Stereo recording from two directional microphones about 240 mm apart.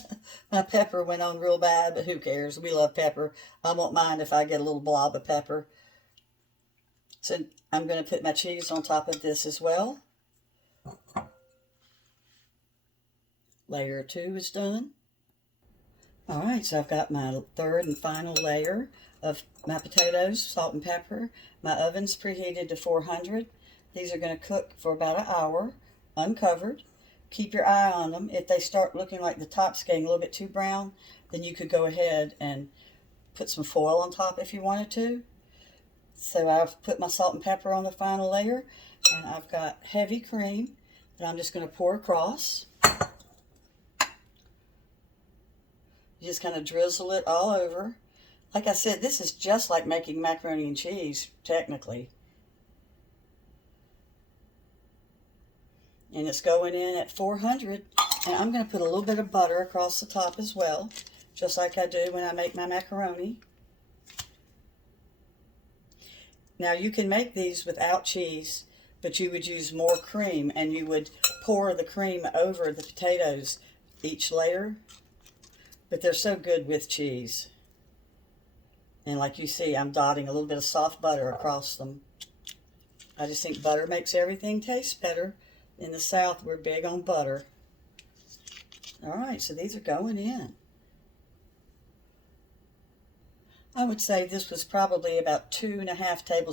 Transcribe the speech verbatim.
My pepper went on real bad, but who cares? We love pepper. I won't mind if I get a little blob of pepper. So I'm going to put my cheese on top of this as well. Layer two is done. All right, so I've got my third and final layer of my potatoes, salt and pepper. My oven's preheated to four hundred. These are going to cook for about an hour, uncovered. Keep your eye on them. If they start looking like the top's getting a little bit too brown, then you could go ahead and put some foil on top if you wanted to. So I've put my salt and pepper on the final layer, and I've got heavy cream that I'm just going to pour across. You just kind of drizzle it all over. Like I said, this is just like making macaroni and cheese, technically. And it's going in at four hundred. And I'm going to put a little bit of butter across the top as well, just like I do when I make my macaroni. Now you can make these without cheese, but you would use more cream, and you would pour the cream over the potatoes each layer. But they're so good with cheese. And like you see, I'm dotting a little bit of soft butter across them. I just think butter makes everything taste better. In the South, we're big on butter. All right, so these are going in. I would say this was probably about two and a half tablespoons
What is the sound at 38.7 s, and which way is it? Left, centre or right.
Cutlery, centre.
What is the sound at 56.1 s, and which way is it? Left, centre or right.
Speech, left.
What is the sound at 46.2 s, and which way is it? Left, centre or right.
Speech, left.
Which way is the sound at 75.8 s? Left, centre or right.
Left.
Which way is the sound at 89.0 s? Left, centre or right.
Left.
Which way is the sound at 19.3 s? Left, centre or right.
Left.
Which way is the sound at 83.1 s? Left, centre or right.
Centre.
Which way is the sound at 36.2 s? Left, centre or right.
Centre.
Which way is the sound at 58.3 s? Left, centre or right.
Centre.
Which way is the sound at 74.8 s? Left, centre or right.
Centre.